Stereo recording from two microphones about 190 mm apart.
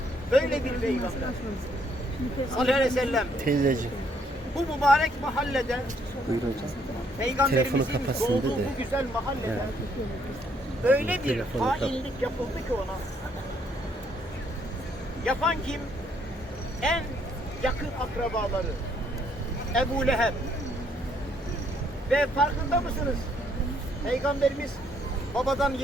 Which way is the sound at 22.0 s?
5° left (ahead or behind).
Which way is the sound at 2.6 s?
Centre (ahead or behind).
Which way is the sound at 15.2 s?
5° left (ahead or behind).